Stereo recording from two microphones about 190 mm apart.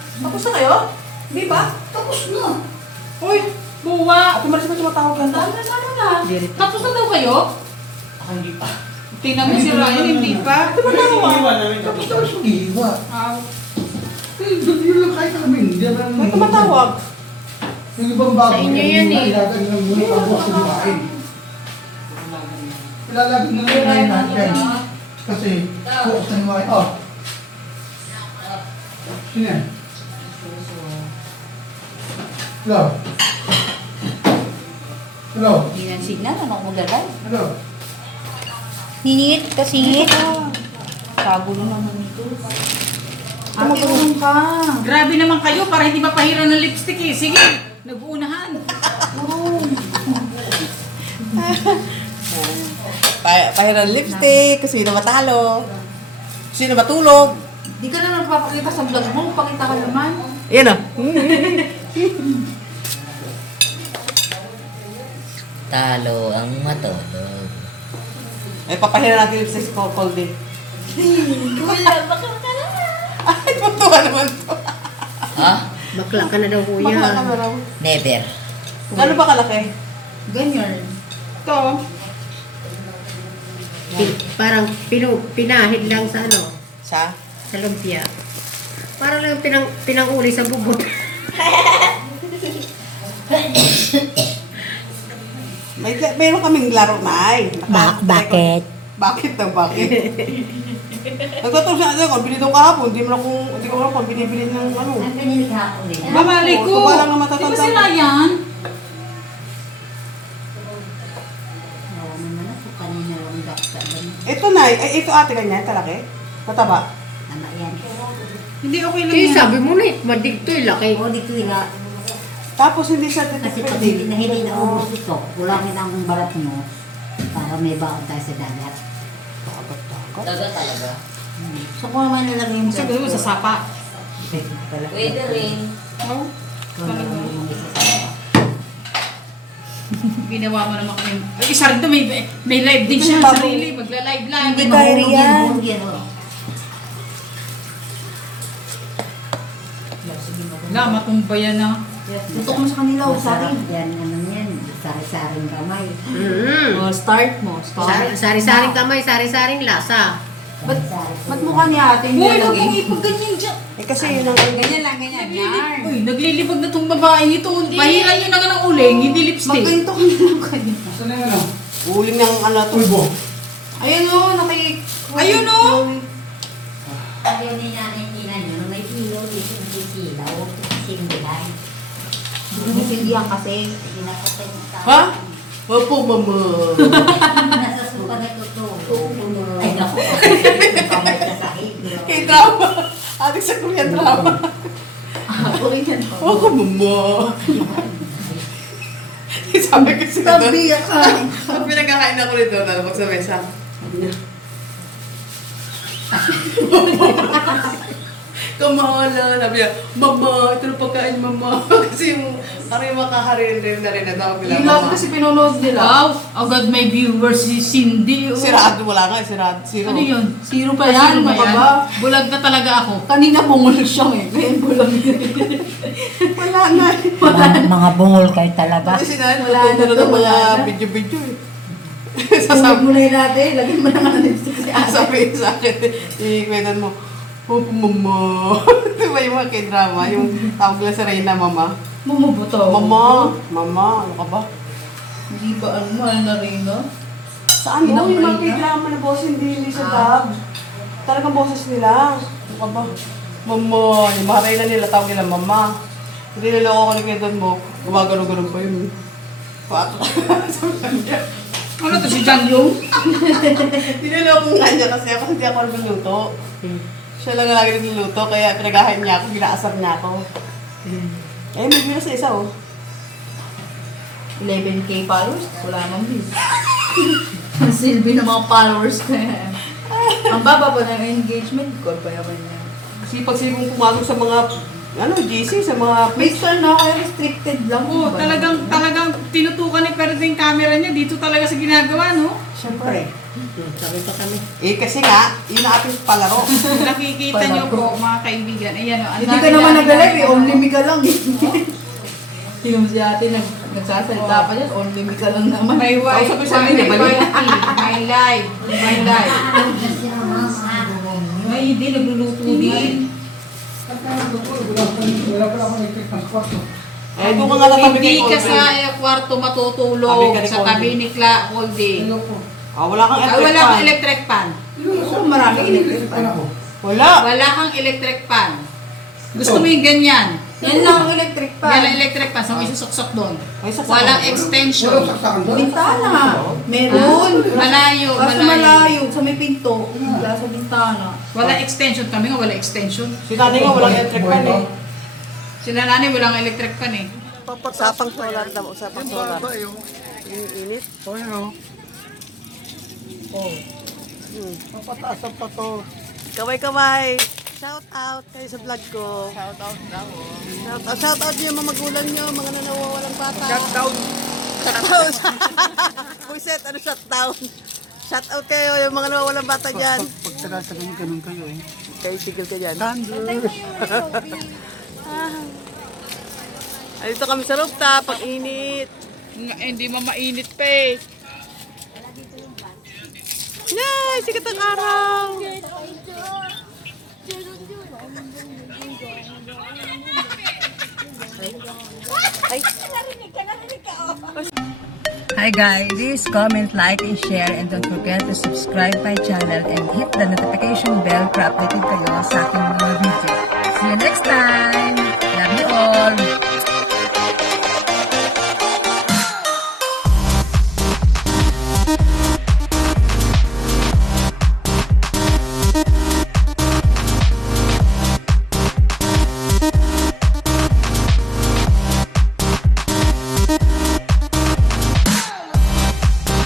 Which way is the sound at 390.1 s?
15° left (ahead or behind).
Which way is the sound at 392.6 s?
15° left (ahead or behind).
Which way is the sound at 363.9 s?
25° right (ahead or behind).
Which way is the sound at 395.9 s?
Centre (ahead or behind).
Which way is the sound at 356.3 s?
15° left (ahead or behind).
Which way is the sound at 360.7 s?
20° left (ahead or behind).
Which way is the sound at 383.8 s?
5° left (ahead or behind).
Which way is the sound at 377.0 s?
5° left (ahead or behind).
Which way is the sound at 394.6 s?
Centre (ahead or behind).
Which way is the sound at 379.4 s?
45° right (ahead or behind).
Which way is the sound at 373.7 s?
15° left (ahead or behind).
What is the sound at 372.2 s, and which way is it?
Speech, 20° left (ahead or behind).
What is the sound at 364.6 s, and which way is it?
Speech, 20° left (ahead or behind).